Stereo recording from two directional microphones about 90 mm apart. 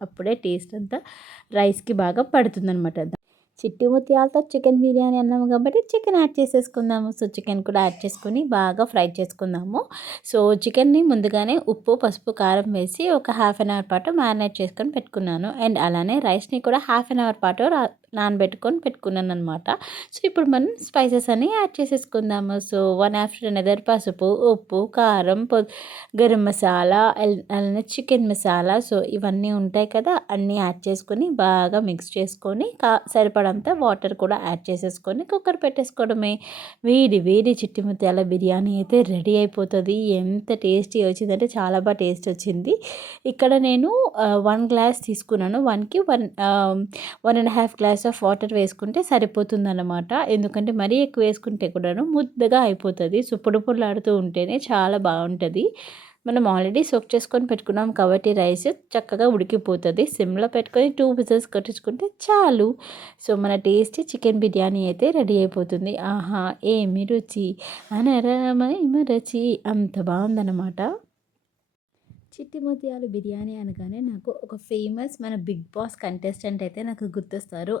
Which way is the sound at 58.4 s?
20° right (ahead or behind).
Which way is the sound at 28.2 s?
30° right (ahead or behind).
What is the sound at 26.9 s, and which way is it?
Speech, 10° right (ahead or behind).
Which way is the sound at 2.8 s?
5° right (ahead or behind).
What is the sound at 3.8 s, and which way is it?
A woman's voice, 25° right (ahead or behind).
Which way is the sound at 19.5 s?
20° right (ahead or behind).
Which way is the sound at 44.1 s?
15° right (ahead or behind).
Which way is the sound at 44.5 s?
25° right (ahead or behind).